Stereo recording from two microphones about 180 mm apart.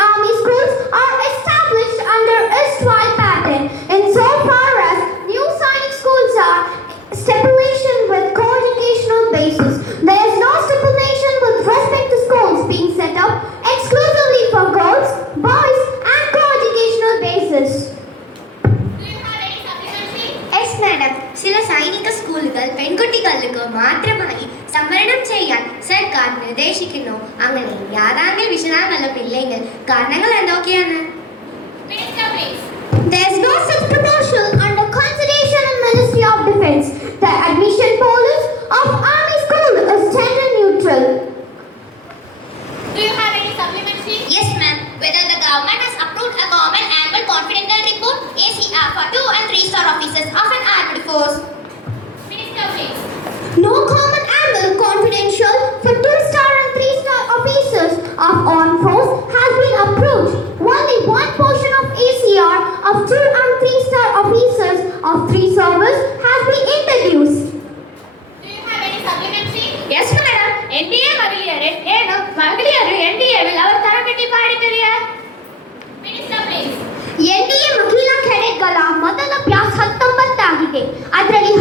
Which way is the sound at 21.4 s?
75° left (ahead or behind).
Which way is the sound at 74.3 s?
40° left (ahead or behind).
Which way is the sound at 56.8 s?
15° right (ahead or behind).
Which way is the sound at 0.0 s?
15° right (ahead or behind).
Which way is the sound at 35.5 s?
15° right (ahead or behind).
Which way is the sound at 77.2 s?
40° left (ahead or behind).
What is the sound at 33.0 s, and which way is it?
A woman's voice, 55° left (ahead or behind).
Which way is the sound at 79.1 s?
Centre (ahead or behind).